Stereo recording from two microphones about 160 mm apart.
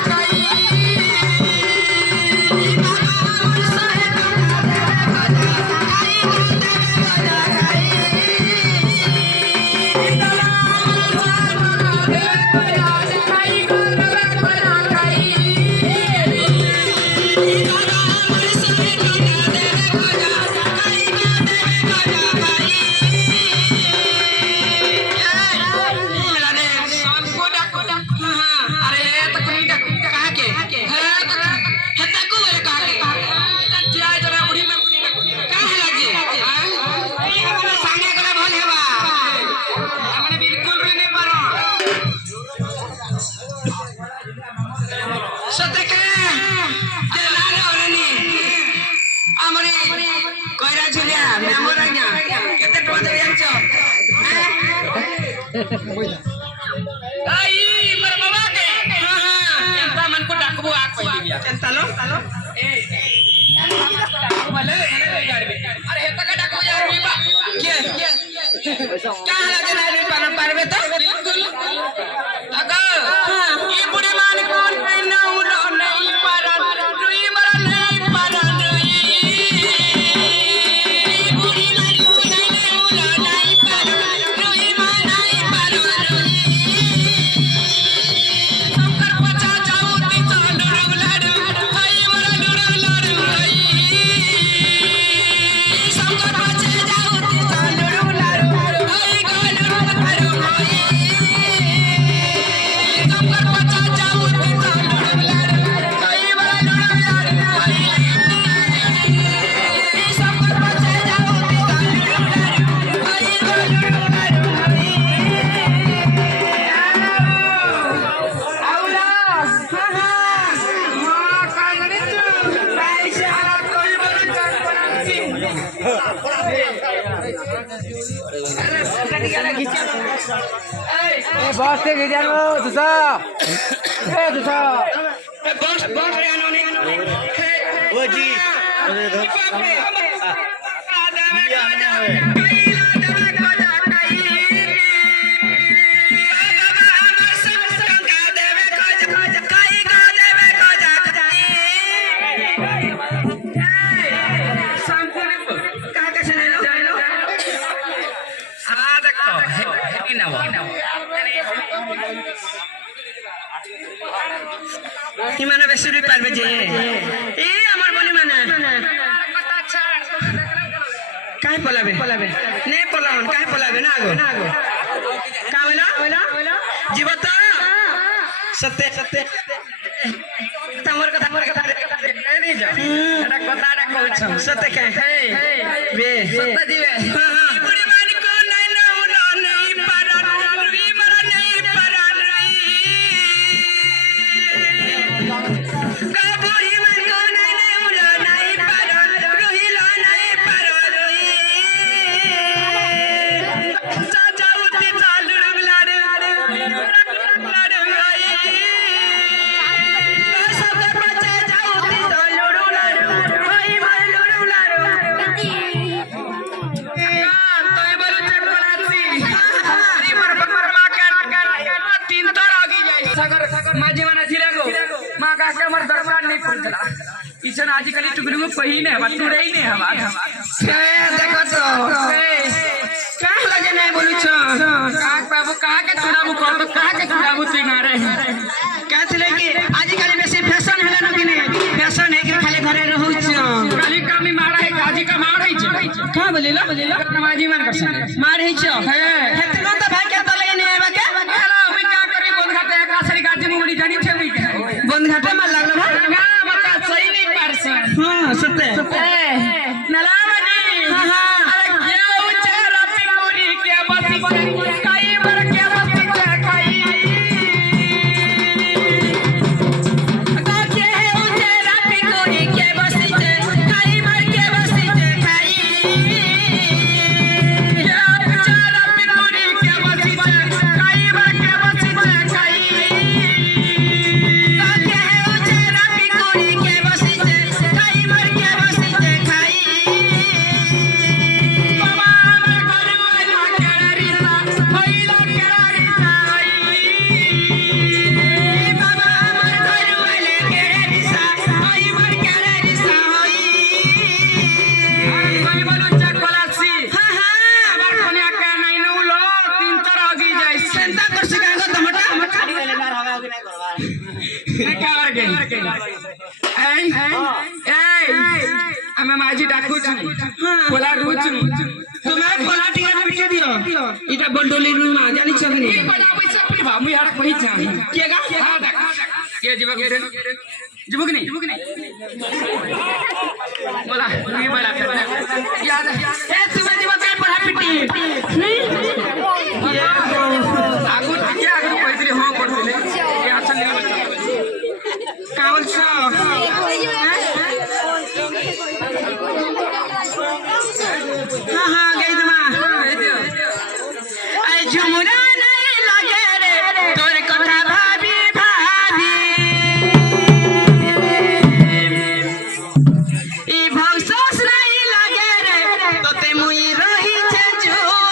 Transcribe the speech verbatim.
बस से गिजानो तुसा ए तुसा ए बस बस रे अनोनी ओ जी अरे धर आजा में आजा हिमाना बेसुरी पारबे जे ए हमर बनी माने पता छाड़ काहे पलाबे पलाबे ने पलावन काहे पलाबे ना आगो का बोला बोला जीवत सत्य सत्य तमर कथा हमर कथा नहीं जा एटा कथाटा कहछ सत्य के हे बे सत्य दिबे हां बुढ़ी मानी को नहीं ना नहीं पारा रुई मरा नहीं पारा माझी मना थिरा गो मां का कमर दरबार नहीं पहुंचला इसन आजकल टुकड़ी में कहीं नहीं हवा टुड़े ही नहीं हवा ए देखो तो ए का लगे नहीं बोलू छ का बाबू का के टुड़ा मु को का के टुड़ा मु सिंगारे कहले कि आजकल बेसी फैशन हले न कि नहीं फैशन है कि खाली घरे रहू छ खाली कामी मारा है आजी का मार है छ का बोलेला बोलेला माझी मन कर सके मार है छ है हेतनो तो भाई के तो लगे नहीं आबा के जानी छे मी बंद घाटे में लागलो ना बता सही नहीं परसन हां सत्य ए नलावनी हां हां अरे क्या उचे रपी पूरी के बसी काई मर के बसी खाई का के उचे रपी पूरी के बसी काई मर के बसी खाई क्या उचे रपी पूरी के बसी काई मर के बसी खाई हमें माजी डाकू बोला रूच तुम्हारे बोला टिकट पीछे दियो इटा बंडोली रूम आ जानी छकनी ई बोला पैसा अपनी भामु यार कहि छ केगा हां देख के जीवक रे जीवक नहीं जीवक नहीं बोला नहीं बोला याद ए तुम्हें जीवक के पढ़ा पिटी नहीं आगु के आगु कहतरी हां करथिले ये अच्छा नहीं कावल छ हां हां गई दमा आई झुमुरा नहीं लगे रे तोर कथा भाभी भाभी ई भौसस नहीं लगे रे तोते मुई रही छे जो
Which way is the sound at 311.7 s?
15° left (ahead or behind).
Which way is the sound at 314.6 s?
20° left (ahead or behind).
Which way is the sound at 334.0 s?
10° left (ahead or behind).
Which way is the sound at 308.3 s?
15° left (ahead or behind).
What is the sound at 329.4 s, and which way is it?
Speech, 15° left (ahead or behind).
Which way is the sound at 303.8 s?
15° right (ahead or behind).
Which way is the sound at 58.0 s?
5° left (ahead or behind).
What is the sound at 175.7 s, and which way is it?
A woman's voice, 15° left (ahead or behind).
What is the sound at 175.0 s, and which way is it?
Chatter, 15° left (ahead or behind).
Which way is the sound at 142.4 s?
25° left (ahead or behind).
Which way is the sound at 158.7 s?
15° left (ahead or behind).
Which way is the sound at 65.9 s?
Centre (ahead or behind).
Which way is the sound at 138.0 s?
30° left (ahead or behind).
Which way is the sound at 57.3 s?
5° left (ahead or behind).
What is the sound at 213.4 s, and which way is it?
Music, 15° left (ahead or behind).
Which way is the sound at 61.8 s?
15° left (ahead or behind).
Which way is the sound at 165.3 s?
15° left (ahead or behind).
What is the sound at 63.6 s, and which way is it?
Fire alarm, 15° left (ahead or behind).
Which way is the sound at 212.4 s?
20° left (ahead or behind).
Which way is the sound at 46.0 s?
5° left (ahead or behind).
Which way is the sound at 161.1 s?
15° left (ahead or behind).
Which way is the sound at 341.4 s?
15° left (ahead or behind).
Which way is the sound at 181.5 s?
20° left (ahead or behind).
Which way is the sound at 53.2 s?
10° left (ahead or behind).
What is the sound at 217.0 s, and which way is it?
Music, 25° left (ahead or behind).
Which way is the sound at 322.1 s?
30° left (ahead or behind).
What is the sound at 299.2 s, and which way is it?
Music, 20° left (ahead or behind).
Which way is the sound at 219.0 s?
25° left (ahead or behind).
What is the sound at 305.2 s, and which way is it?
Music, 20° left (ahead or behind).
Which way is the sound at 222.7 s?
25° left (ahead or behind).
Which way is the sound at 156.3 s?
15° left (ahead or behind).